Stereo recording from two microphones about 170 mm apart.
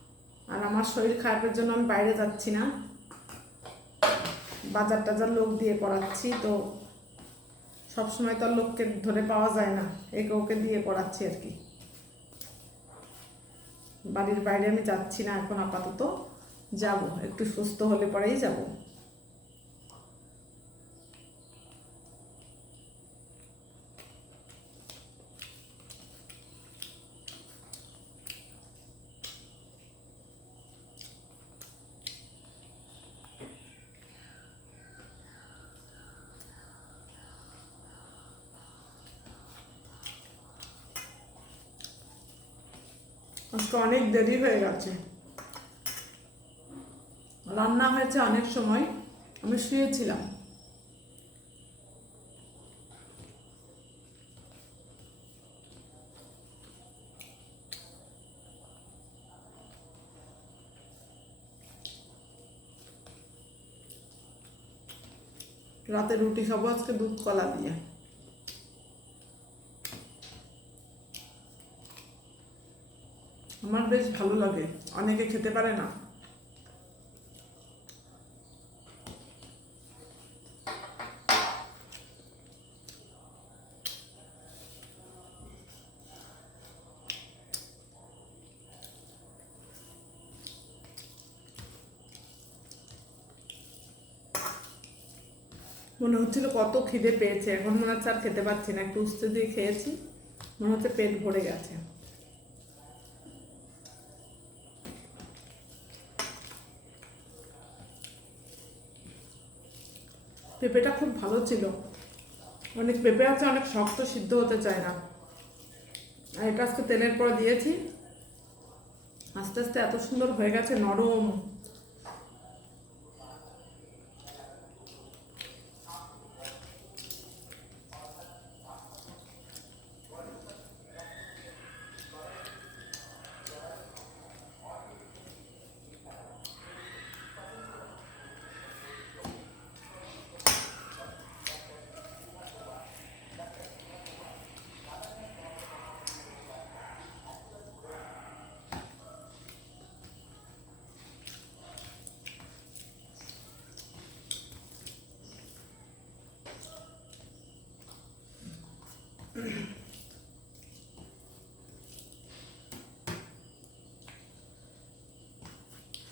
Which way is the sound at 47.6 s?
20° right (ahead or behind).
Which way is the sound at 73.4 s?
20° right (ahead or behind).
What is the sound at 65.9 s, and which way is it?
Speech, 20° right (ahead or behind).